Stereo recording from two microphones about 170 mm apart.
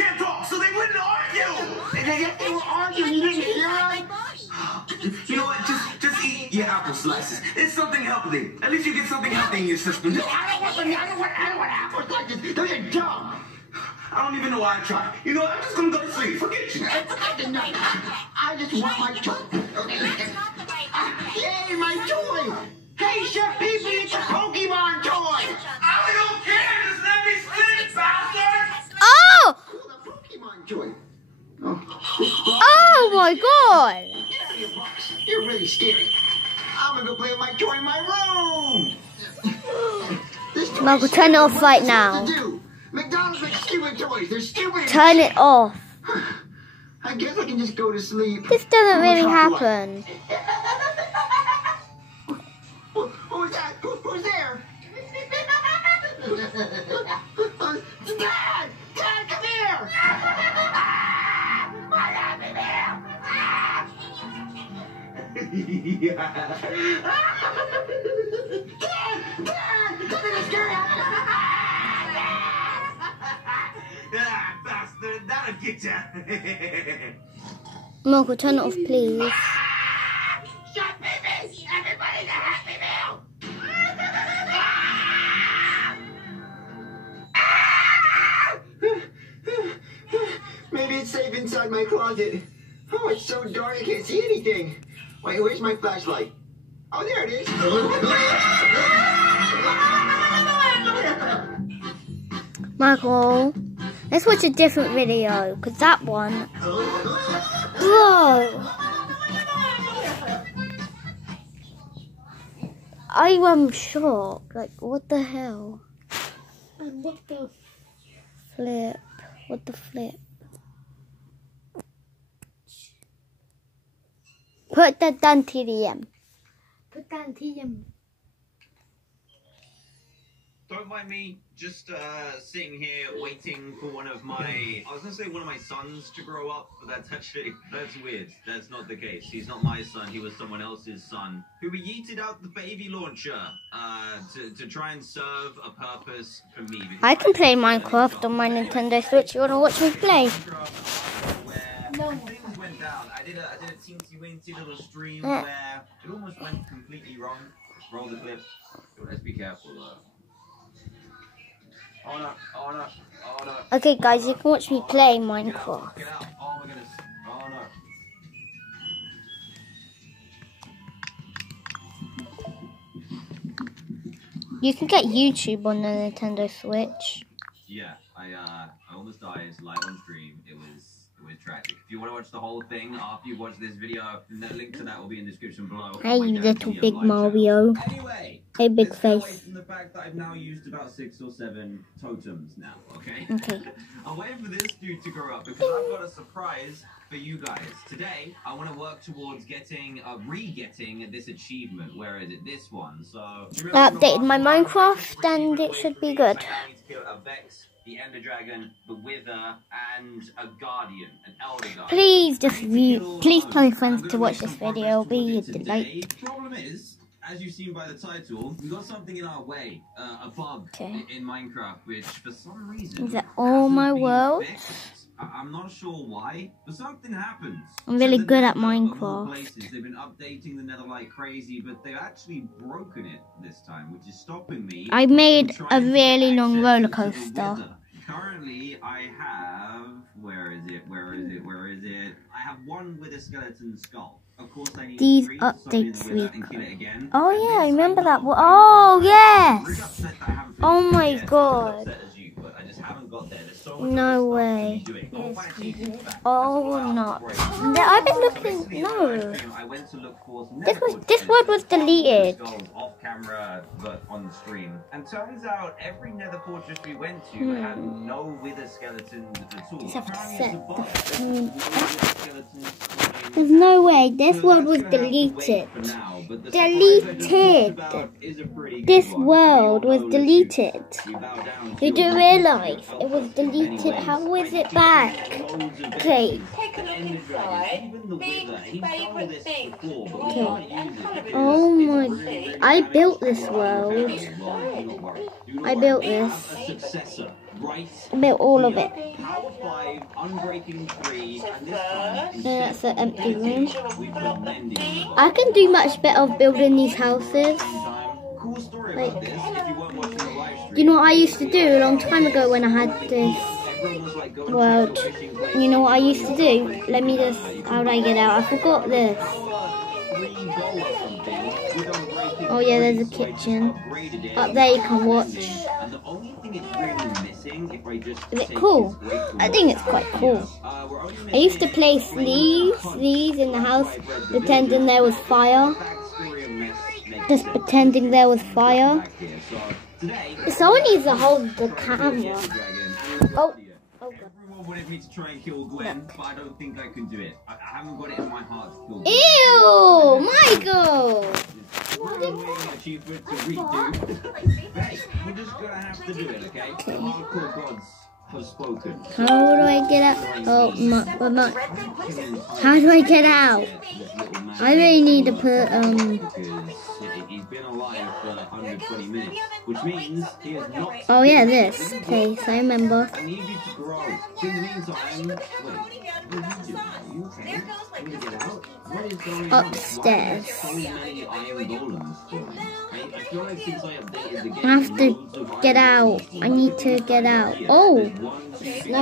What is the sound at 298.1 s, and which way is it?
A woman's voice, 40° right (ahead or behind).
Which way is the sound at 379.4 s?
60° right (ahead or behind).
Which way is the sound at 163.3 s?
15° left (ahead or behind).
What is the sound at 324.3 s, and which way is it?
A woman's voice, 30° right (ahead or behind).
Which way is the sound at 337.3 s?
40° right (ahead or behind).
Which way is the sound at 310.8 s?
25° right (ahead or behind).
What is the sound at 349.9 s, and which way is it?
A child's voice, 45° right (ahead or behind).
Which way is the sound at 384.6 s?
65° right (ahead or behind).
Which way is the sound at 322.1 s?
30° right (ahead or behind).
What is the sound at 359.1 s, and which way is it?
A child's voice, 50° right (ahead or behind).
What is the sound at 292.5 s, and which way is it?
A woman's voice, 25° right (ahead or behind).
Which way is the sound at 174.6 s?
Centre (ahead or behind).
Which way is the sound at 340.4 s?
20° right (ahead or behind).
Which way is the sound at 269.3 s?
10° right (ahead or behind).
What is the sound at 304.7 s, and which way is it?
A woman's voice, 25° right (ahead or behind).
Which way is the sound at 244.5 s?
15° left (ahead or behind).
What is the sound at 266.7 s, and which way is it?
Speech, centre (ahead or behind).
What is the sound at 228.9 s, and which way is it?
Speech, 5° left (ahead or behind).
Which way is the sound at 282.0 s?
20° right (ahead or behind).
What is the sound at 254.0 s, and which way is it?
Speech, 5° right (ahead or behind).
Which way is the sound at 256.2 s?
5° right (ahead or behind).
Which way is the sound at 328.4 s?
35° right (ahead or behind).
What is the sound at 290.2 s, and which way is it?
A woman's voice, 25° right (ahead or behind).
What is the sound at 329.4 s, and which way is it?
Speech, 50° right (ahead or behind).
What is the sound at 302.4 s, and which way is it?
A woman's voice, 30° right (ahead or behind).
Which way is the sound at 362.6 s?
60° right (ahead or behind).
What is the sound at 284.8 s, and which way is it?
A woman's voice, 20° right (ahead or behind).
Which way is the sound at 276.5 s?
50° right (ahead or behind).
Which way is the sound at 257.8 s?
10° left (ahead or behind).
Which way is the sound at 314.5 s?
45° right (ahead or behind).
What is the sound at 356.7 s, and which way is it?
A child's voice, 55° right (ahead or behind).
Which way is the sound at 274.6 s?
40° right (ahead or behind).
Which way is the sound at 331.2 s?
35° right (ahead or behind).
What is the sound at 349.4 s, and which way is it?
A child's voice, 50° right (ahead or behind).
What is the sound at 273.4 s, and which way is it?
Speech, 35° right (ahead or behind).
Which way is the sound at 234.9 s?
5° left (ahead or behind).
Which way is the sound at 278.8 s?
40° right (ahead or behind).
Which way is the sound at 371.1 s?
60° right (ahead or behind).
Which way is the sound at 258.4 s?
Centre (ahead or behind).